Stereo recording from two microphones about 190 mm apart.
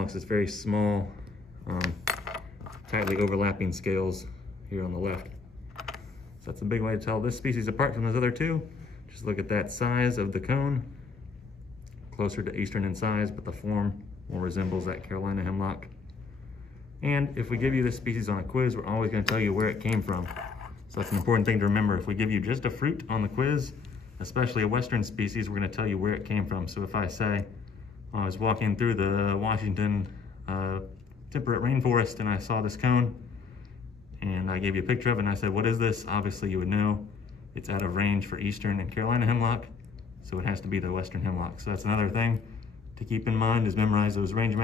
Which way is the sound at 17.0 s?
5° left (ahead or behind).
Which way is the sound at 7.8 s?
50° right (ahead or behind).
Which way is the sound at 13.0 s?
50° right (ahead or behind).